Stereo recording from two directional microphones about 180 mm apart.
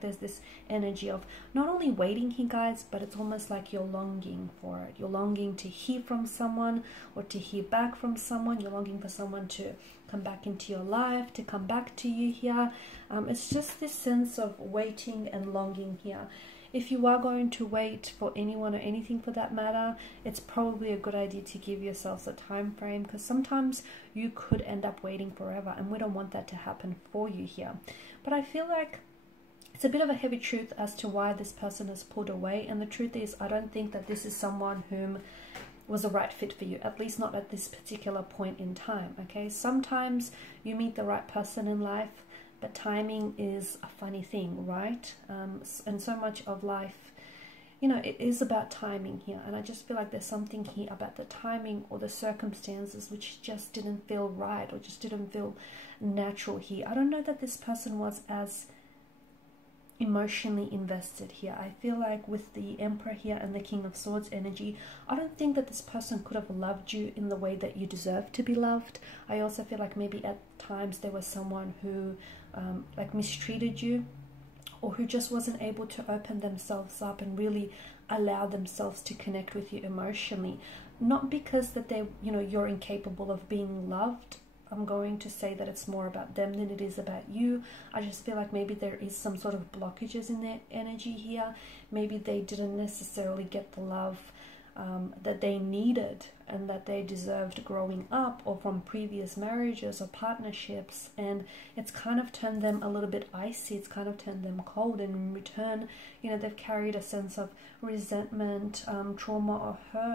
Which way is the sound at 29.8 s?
40° right (ahead or behind).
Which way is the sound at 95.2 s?
35° right (ahead or behind).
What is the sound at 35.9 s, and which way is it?
A woman's voice, 40° right (ahead or behind).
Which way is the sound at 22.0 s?
40° right (ahead or behind).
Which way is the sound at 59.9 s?
45° right (ahead or behind).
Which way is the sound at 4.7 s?
40° right (ahead or behind).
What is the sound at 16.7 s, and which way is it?
Speech, 35° right (ahead or behind).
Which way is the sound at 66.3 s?
35° right (ahead or behind).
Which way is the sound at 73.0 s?
40° right (ahead or behind).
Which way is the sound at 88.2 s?
40° right (ahead or behind).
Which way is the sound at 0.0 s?
40° right (ahead or behind).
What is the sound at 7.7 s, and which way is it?
Speech, 40° right (ahead or behind).